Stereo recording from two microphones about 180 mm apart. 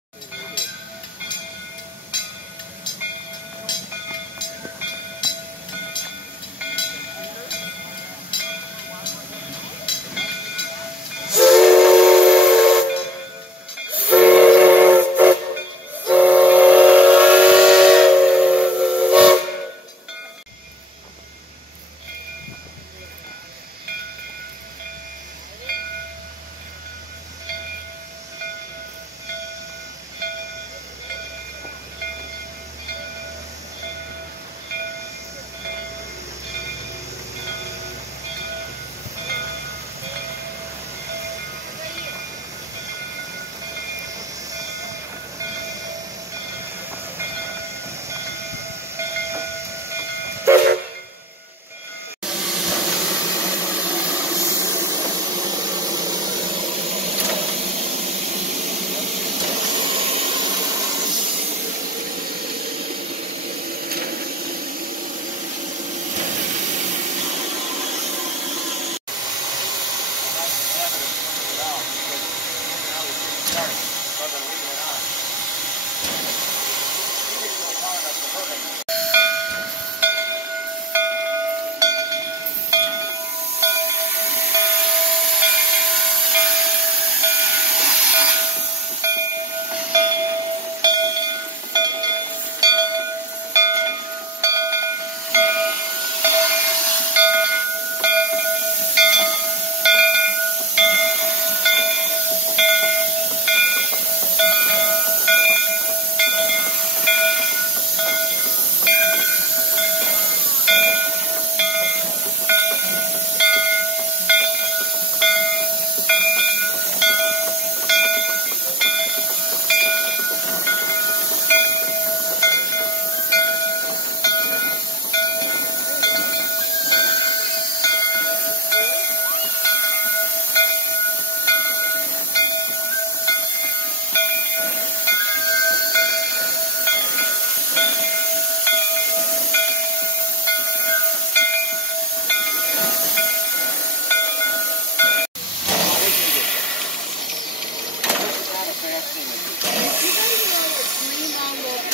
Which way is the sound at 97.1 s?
10° right (ahead or behind).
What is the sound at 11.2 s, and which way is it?
Steam whistle, centre (ahead or behind).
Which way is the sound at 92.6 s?
20° right (ahead or behind).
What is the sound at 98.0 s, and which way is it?
Train, 10° right (ahead or behind).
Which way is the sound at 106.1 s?
Centre (ahead or behind).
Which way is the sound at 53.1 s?
15° left (ahead or behind).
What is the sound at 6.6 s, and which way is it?
Train, 5° right (ahead or behind).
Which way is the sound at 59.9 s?
30° right (ahead or behind).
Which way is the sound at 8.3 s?
25° left (ahead or behind).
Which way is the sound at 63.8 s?
55° right (ahead or behind).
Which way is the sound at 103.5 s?
Centre (ahead or behind).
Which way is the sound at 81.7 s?
20° right (ahead or behind).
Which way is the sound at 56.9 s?
35° right (ahead or behind).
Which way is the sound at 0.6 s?
25° left (ahead or behind).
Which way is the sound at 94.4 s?
15° right (ahead or behind).